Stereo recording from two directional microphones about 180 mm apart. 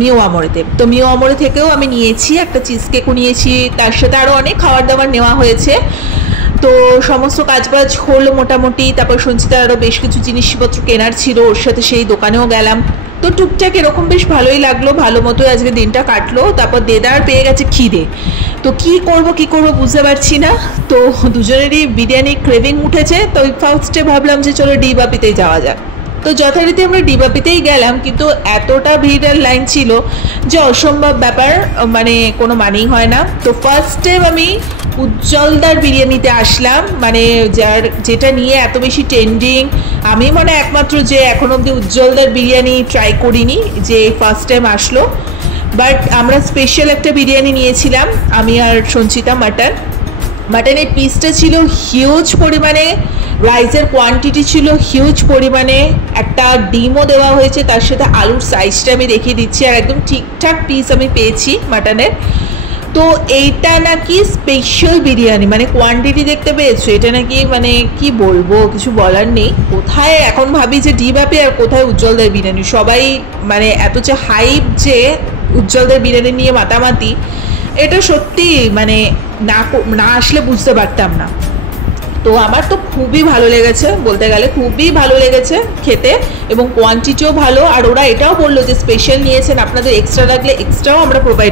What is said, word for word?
মিও আমরেতে। তো মিও আমরে থেকেও আমি নিয়েছি একটা চিজ কেকও নিয়েছি, তার সাথে আরও অনেক খাবার দাবার নেওয়া হয়েছে। তো সমস্ত কাজবাজ হলো মোটামুটি। তারপর সঞ্চিতা আরও বেশ কিছু জিনিসপত্র কেনার ছিল, ওর সাথে সেই দোকানেও গেলাম। তো টুকটাক এরকম বেশ ভালোই লাগলো, ভালো মতোই আজকে দিনটা কাটলো। তারপর দেদার পেয়ে গেছে খিদে, তো কি করব কি করব বুঝতে পারছি না। তো দুজনেরই বিরিয়ানির ক্রেভিং উঠেছে। তো ফার্স্টে ভাবলাম যে চলো ডি বাপিতেই যাওয়া যাক। তো যথারীতি আমরা ডি বাপিতেই গেলাম, কিন্তু এতটা ভিড়ের লাইন ছিল যে অসম্ভব ব্যাপার, মানে কোনো মানেই হয় না। তো ফার্স্ট টাইম আমি উজ্জ্বলদার বিরিয়ানিতে আসলাম, মানে যার যেটা নিয়ে এত বেশি ট্রেন্ডিং। আমি মানে একমাত্র যে এখন অবধি উজ্জ্বলদার বিরিয়ানি ট্রাই করিনি, যে ফার্স্ট টাইম আসলো। বাট আমরা স্পেশাল একটা বিরিয়ানি নিয়েছিলাম আমি আর সঞ্চিতা, মাটন। মাটনের পিসটা ছিল হিউজ পরিমাণে, রাইসের কোয়ান্টিটি ছিল হিউজ পরিমাণে, একটা ডিমও দেওয়া হয়েছে, তার সাথে আলুর সাইজটা আমি দেখিয়ে দিচ্ছি, আর একদম ঠিকঠাক পিস আমি পেয়েছি মাটনের। তো এইটা নাকি স্পেশাল বিরিয়ানি, মানে কোয়ান্টিটি দেখতে পেয়েছো, এটা নাকি মানে কি বলবো, কিছু বলার নেই। কোথায় এখন ভাবি যে ডি বাপি আর কোথায় উজ্জ্বলদার বিরিয়ানি, সবাই মানে এত যে হাইপ যে উজ্জ্বলদার বিরিয়ানি নিয়ে মাতামাতি, এটা সত্যি মানে না না আসলে বুঝতে পারতাম না। তো আমার তো খুবই ভালো লেগেছে, বলতে গেলে খুবই ভালো লেগেছে খেতে, এবং কোয়ান্টিটিও ভালো। আর ওরা এটাও বললো যে স্পেশাল নিয়েছেন, আপনাদের এক্সট্রা লাগলে এক্সট্রাও আমরা প্রোভাইড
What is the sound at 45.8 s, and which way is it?
A woman's voice, 45° right (ahead or behind).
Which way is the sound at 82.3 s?
35° right (ahead or behind).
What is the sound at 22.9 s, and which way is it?
A woman's voice, 55° right (ahead or behind).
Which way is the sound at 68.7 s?
45° right (ahead or behind).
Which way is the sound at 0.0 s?
55° right (ahead or behind).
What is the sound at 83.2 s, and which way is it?
A woman's voice, 55° right (ahead or behind).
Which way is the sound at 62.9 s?
40° right (ahead or behind).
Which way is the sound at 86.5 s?
35° right (ahead or behind).